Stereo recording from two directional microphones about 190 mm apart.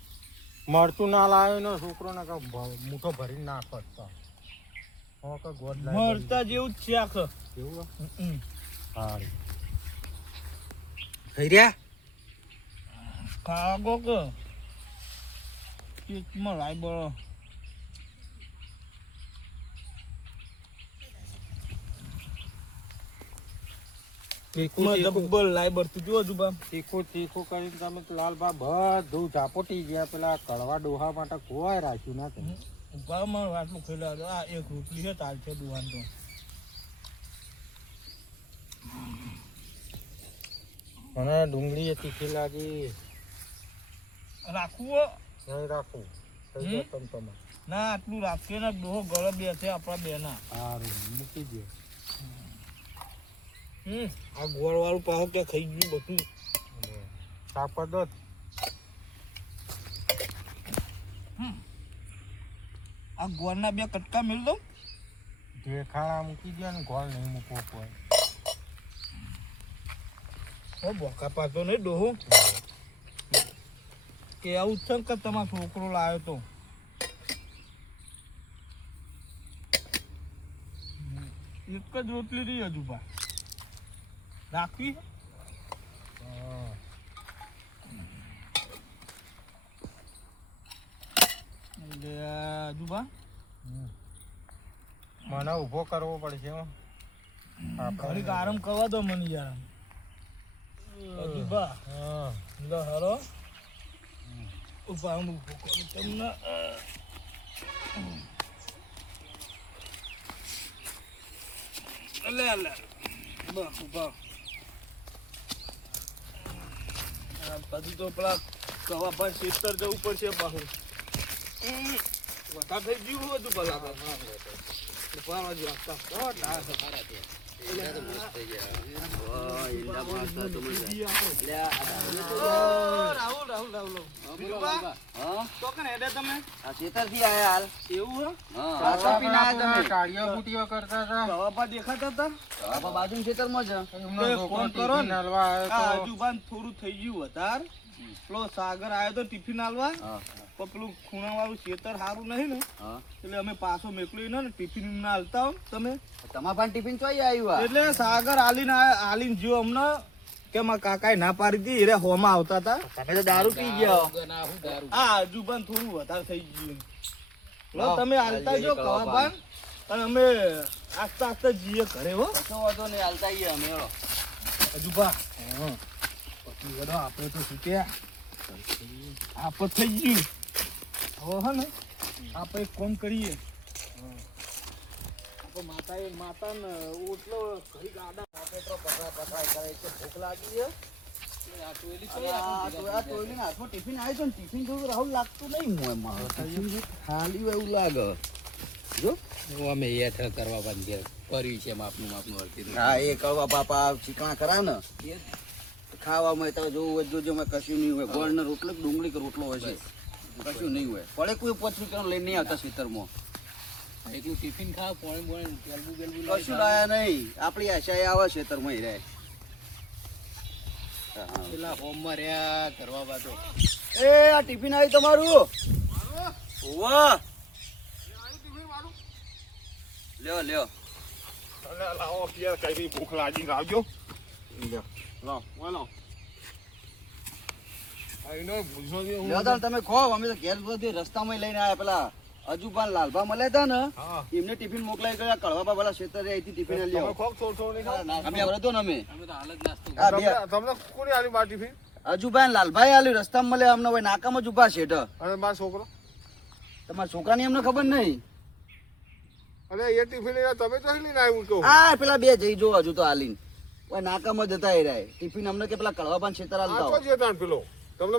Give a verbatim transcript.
મરતું ના લાવ્યો ને છોકરો ને મૂઠો ભરીને ના ખર્ચતા મરતા જેવું જ છે આખો એવું સારું થઈ રહ્યા ખાગો કે ચીચમાં લાઈ બળો બધું ઝાપોટી ગયા પેલા કડવા ડોહા માટે કોઈ રાખ્યું ના તમે આટલું ખેલા આ એક રૂપલી છે તાલ છે દુવાન તો મને ડુંગળી તીખી લાગી રાખવું નહીં રાખવું તમે ના આટલું રાખીએ ને ડોહો ગળે બે છે આપણા બે ના સારું મૂકી દે હમ આ ગોળ વાળું પાહો કે ખાઈ ગયું બધું સાફ કર દો આ ગોળના બે કટકા મેળ દો જે ખાણા મૂકી દે ને ગોળ નહીં મૂકવો પડે ઓ બોકા પાતો નહીં ડોહો કે આવું છે કે તમારો છોકરો લાવ્યો તો એક જ રોટલી રહી હજુ ભાઈ રાખવી જુબા મને ઉભો કરવો પડશે ઘડીક આરામ કરવા દો મને યાર જુબા હા હરો ઉભા હું ઉભો કરું તમને અલે અલે બસ ઉભા પછી તો પેલા કવા પર શેતર જવું પડશે પાછું વટા થઈ ગયું હતું પેલા પાવા જ રાખતા રાહુલ રાહુલ રાહુલ તો કને હેડે તમે આ શેતર થી આયા હાલ એવું હા પીના તમે કાળિયા બુટીઓ કરતા હતા કવા પર દેખાતા હતા કવા બાજુ શેતર માં જ ફોન કરો ને નલવા આવ્યો તો જુબાન થોડું થઈ ગયું વધાર પેલો સાગર આવ્યો તો ટિફિન આલવા પણ પેલું ખૂણા વાળું ખેતર સારું નહીં ને એટલે અમે પાછો મેકલ્યું ને ટિફિન ના હાલતા હો તમે તમારા પણ ટિફિન ચોઈ આવ્યું એટલે સાગર આલીને આલીને જો અમને કે મારા કાકાએ ના પાડી હતી એટલે હોમાં આવતા હતા તમે તો દારૂ પી ગયા હા જુબાન થોડું વધારે થઈ ગયું તમે હાલતા જો કવાબાન અને અમે આસ્તા આસ્તા જઈએ ઘરે હો કશો વાંધો નહીં હાલતા આવીએ અમે જુબા આપણે તો છૂટ્યા આપણે થઈ ગયું હવે હે ને આપણે એક કામ કરીએ આપણે માતા માતા ને ઓટલો ઘડી ગાડા પેટ્રો પકડા પકડા કરે છે ભૂખ લાગી છે આ ટોયલી છે આ ટોયલી ના હાથમાં ટિફિન આવી છે ને ટિફિન જોવું રાહુલ લાગતું નહીં હું એમાં ખાલી એવું લાગે જો અમે હેઠળ કરવા બંધ કર્યું છે માપનું માપનું વર્તી હા એ કરવા બાપા ચીકણા કરા ને એ ખાવામાં તો જોવું જોજો મેં કશું નહીં હોય ગોળ ને રોટલો ડુંગળી કે રોટલો હોય છે કશું નહીં હોય પડે કોઈ પાંચ રૂપિયા લઈને નહીં આવતા ખેતરમાં એટલું ટિફિન ખાવ પોણે પોણે તેલબુ બેલબુ કશું લાયા નહીં આપણી આશા આવે ખેતરમાં રહે પેલા હોમમાં રહ્યા કરવા બાતો એ આ ટિફિન આવ્યું તમારું વાહ લ્યો લ્યો લાવો કઈ ભૂખ લાગી આવજો લ્યો લો બોલો તમે ખો અમે તો ઘેર રસ્તામાં લઈને આવ્યા પેલા અજુબા લાલભા મળ્યા હતા ને એમને ટિફિન મોકલાઈ ગયા કળવા પેલા ક્ષેત્ર અહીંથી ટિફિન અજુબા લાલભાઈ આલ્યું રસ્તામાં મળ્યા અમને ભાઈ નાકામાં જ ઉભા છે મારો છોકરો તમારા છોકરાની અમને ખબર નહીં અરે એ ટિફિન તમે તો લઈને આવ્યું હા પેલા બે જઈ જો હજુ તો આલીને નાકામાં જતા એ રહ્યા ટિફિન અમને કે પેલા કળવા પાન છેતર આલતા પેલો તમને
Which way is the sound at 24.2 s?
60° left (ahead or behind).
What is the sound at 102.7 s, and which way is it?
Speech, 15° left (ahead or behind).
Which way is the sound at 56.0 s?
15° left (ahead or behind).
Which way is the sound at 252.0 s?
5° right (ahead or behind).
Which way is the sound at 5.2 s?
5° left (ahead or behind).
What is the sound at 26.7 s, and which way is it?
A man's voice, 50° left (ahead or behind).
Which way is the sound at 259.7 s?
20° left (ahead or behind).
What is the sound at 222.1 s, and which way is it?
Speech, 30° left (ahead or behind).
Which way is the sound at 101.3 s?
15° left (ahead or behind).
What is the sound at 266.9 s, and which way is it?
Speech, 20° left (ahead or behind).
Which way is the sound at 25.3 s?
20° left (ahead or behind).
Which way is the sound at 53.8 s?
20° left (ahead or behind).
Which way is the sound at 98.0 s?
10° left (ahead or behind).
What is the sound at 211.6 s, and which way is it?
Speech, 25° left (ahead or behind).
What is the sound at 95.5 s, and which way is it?
Speech, 10° right (ahead or behind).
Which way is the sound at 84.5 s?
20° left (ahead or behind).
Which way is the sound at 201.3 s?
40° left (ahead or behind).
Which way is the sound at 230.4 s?
20° left (ahead or behind).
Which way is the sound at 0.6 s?
35° right (ahead or behind).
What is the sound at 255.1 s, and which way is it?
Speech, 20° left (ahead or behind).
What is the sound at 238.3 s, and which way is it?
Speech, 10° left (ahead or behind).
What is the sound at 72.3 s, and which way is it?
Speech, 25° left (ahead or behind).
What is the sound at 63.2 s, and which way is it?
Speech, 15° left (ahead or behind).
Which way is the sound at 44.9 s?
5° left (ahead or behind).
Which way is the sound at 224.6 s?
15° left (ahead or behind).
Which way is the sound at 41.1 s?
45° left (ahead or behind).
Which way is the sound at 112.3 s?
15° left (ahead or behind).